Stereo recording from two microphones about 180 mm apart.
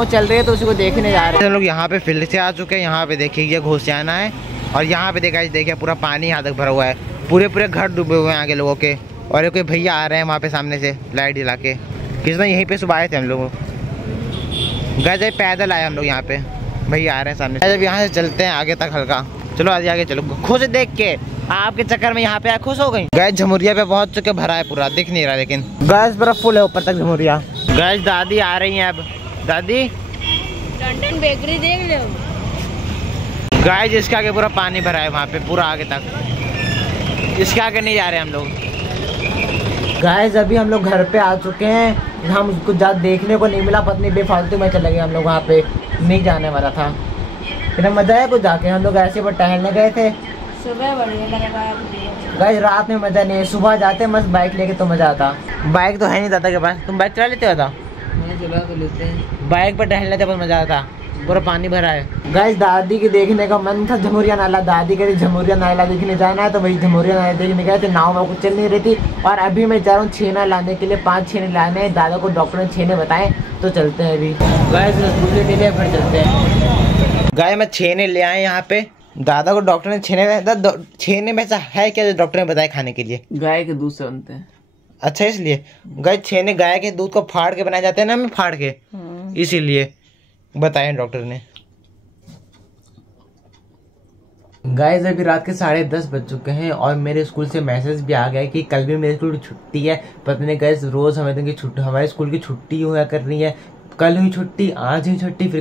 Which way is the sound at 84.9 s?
15° left (ahead or behind).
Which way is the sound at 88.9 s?
25° left (ahead or behind).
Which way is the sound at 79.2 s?
15° left (ahead or behind).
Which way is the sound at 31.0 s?
40° left (ahead or behind).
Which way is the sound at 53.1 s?
10° right (ahead or behind).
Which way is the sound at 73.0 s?
10° right (ahead or behind).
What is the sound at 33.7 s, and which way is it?
Speech, 5° left (ahead or behind).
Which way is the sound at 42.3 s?
5° right (ahead or behind).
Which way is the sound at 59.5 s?
Centre (ahead or behind).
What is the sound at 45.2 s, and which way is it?
Speech, 5° right (ahead or behind).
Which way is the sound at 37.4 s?
Centre (ahead or behind).